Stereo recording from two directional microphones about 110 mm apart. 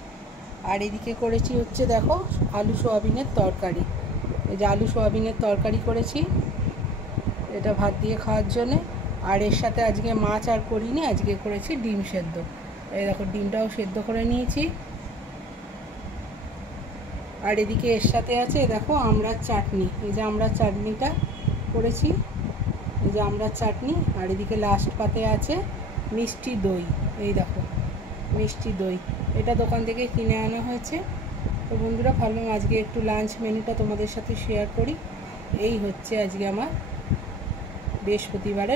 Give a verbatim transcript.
আর এদিকে করেছি হচ্ছে দেখো আলু সোয়াবিনের তরকারি। এই যে আলু সোয়াবিনের তরকারি করেছি, এটা ভাত দিয়ে খাওয়ার জন্যে। আর এর সাথে আজকে মাছ আর করিনি, আজকে করেছি ডিম সেদ্ধ। এই দেখো ডিমটাও সেদ্ধ করে নিয়েছি। আর এদিকে এর সাথে আছে দেখো আমড়ার চাটনি। এই যে আমড়ার চাটনিটা করেছি, এই যে আমড়ার চাটনি। আর এদিকে লাস্ট পাতে আছে মিষ্টি দই। এই দেখো মিষ্টি দই, এটা দোকান থেকে কিনে আনা হয়েছে। তো বন্ধুরা ভাবলাম আজকে একটু লাঞ্চ মেনুটা তোমাদের সাথে শেয়ার করি। এই হচ্ছে আজকে আমার বৃহস্পতিবারে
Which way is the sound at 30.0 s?
20° right (ahead or behind).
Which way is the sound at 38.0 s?
20° right (ahead or behind).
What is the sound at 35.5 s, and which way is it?
Speech, 15° right (ahead or behind).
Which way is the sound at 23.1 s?
20° right (ahead or behind).